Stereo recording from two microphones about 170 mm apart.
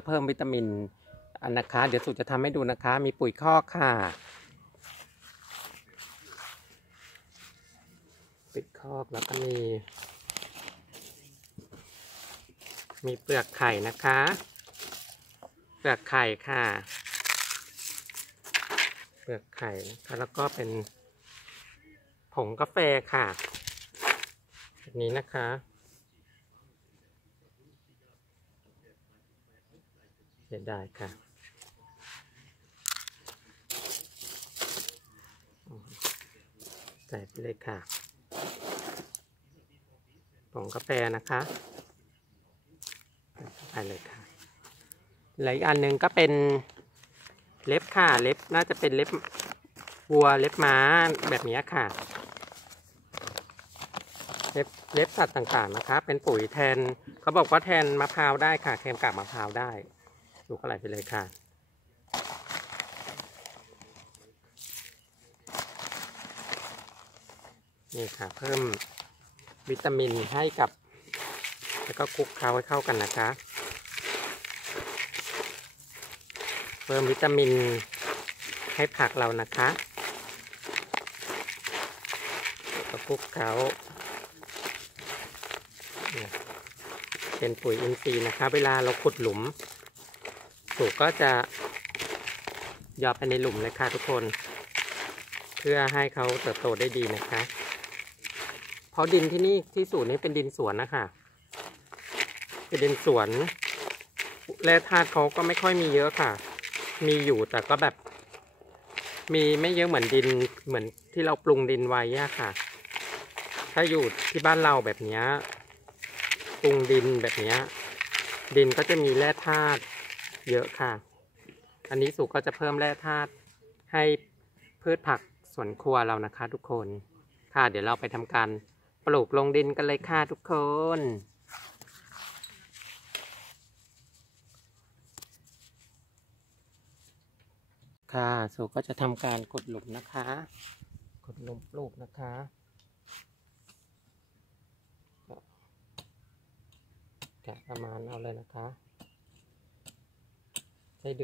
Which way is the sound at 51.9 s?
Centre (ahead or behind).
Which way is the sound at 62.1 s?
20° left (ahead or behind).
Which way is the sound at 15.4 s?
25° right (ahead or behind).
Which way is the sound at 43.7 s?
Centre (ahead or behind).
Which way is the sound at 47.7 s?
10° left (ahead or behind).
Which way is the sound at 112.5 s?
5° left (ahead or behind).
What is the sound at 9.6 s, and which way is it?
Speech, 20° right (ahead or behind).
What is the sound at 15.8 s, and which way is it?
Crumpling, 5° left (ahead or behind).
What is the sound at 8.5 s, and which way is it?
Speech, 20° right (ahead or behind).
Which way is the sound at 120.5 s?
10° left (ahead or behind).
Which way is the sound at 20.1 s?
10° right (ahead or behind).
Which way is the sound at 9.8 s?
40° right (ahead or behind).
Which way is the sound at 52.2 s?
20° left (ahead or behind).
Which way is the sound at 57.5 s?
10° left (ahead or behind).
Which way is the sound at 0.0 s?
15° left (ahead or behind).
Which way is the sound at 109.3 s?
5° left (ahead or behind).